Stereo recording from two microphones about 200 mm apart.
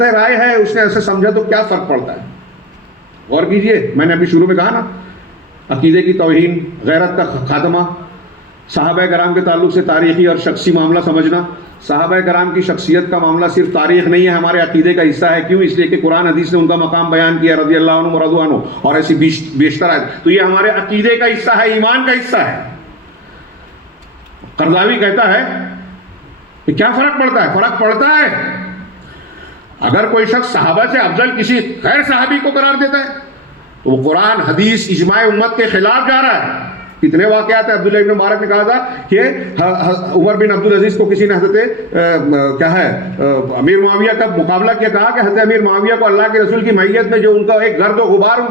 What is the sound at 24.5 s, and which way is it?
A man's voice, 55° right (ahead or behind).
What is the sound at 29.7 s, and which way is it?
A man's voice, 50° right (ahead or behind).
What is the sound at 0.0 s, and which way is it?
A man's voice, 55° right (ahead or behind).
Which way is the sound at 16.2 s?
50° right (ahead or behind).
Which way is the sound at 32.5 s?
55° right (ahead or behind).